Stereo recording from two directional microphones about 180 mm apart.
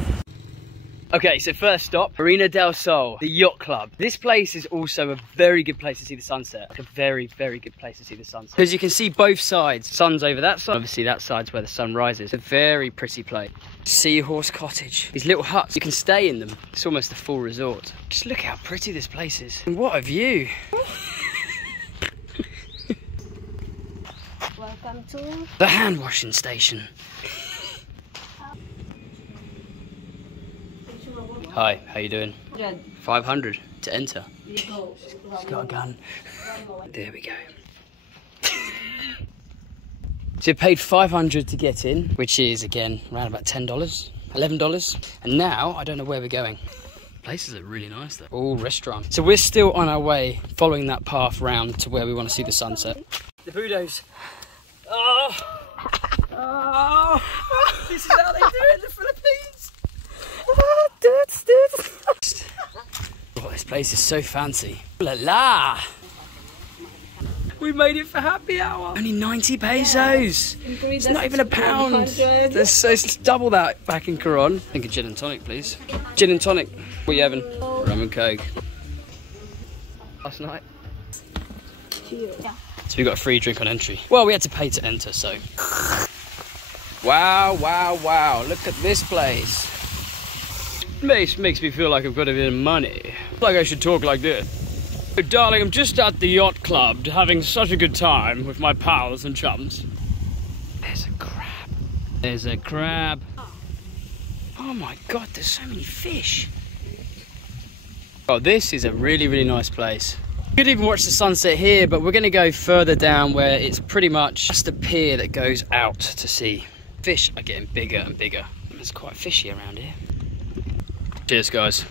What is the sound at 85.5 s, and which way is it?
Dog, 15° right (ahead or behind).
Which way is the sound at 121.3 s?
10° right (ahead or behind).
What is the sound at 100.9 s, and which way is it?
Whispering, 10° right (ahead or behind).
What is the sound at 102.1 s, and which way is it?
Speech, 5° right (ahead or behind).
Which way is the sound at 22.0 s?
5° right (ahead or behind).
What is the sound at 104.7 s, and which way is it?
Speech, 5° right (ahead or behind).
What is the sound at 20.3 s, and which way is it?
Speech, 10° right (ahead or behind).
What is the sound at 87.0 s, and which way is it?
Speech, 10° right (ahead or behind).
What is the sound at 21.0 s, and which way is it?
Wheeze, 10° right (ahead or behind).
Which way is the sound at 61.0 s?
10° right (ahead or behind).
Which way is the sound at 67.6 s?
5° right (ahead or behind).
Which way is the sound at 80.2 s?
15° right (ahead or behind).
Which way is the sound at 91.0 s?
10° right (ahead or behind).